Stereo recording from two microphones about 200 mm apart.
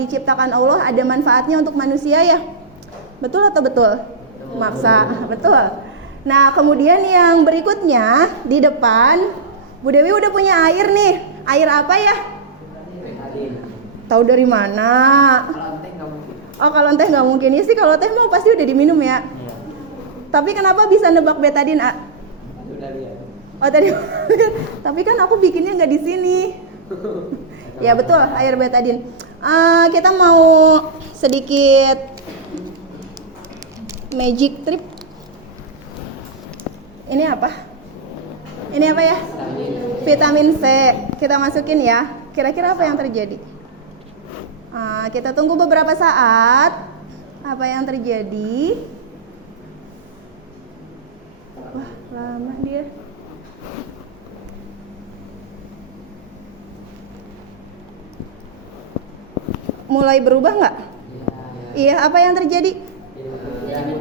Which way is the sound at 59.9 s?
55° right (ahead or behind).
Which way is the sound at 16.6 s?
70° right (ahead or behind).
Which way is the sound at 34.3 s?
75° right (ahead or behind).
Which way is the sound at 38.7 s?
65° right (ahead or behind).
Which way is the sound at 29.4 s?
70° right (ahead or behind).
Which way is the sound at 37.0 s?
65° right (ahead or behind).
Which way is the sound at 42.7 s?
65° right (ahead or behind).